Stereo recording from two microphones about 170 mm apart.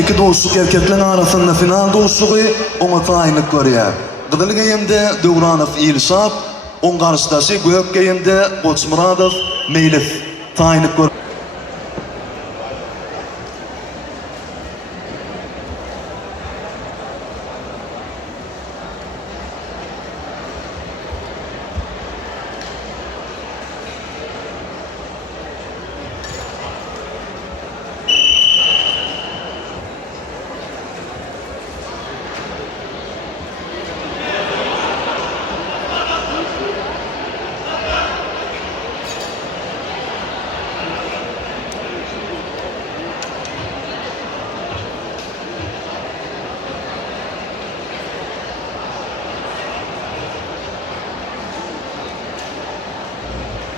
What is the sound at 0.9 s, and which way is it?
A man's voice, 5° right (ahead or behind).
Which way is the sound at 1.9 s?
10° left (ahead or behind).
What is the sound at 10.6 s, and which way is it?
Music, 40° left (ahead or behind).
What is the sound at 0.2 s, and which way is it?
A man's voice, 15° left (ahead or behind).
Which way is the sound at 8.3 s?
40° left (ahead or behind).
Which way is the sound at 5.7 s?
Centre (ahead or behind).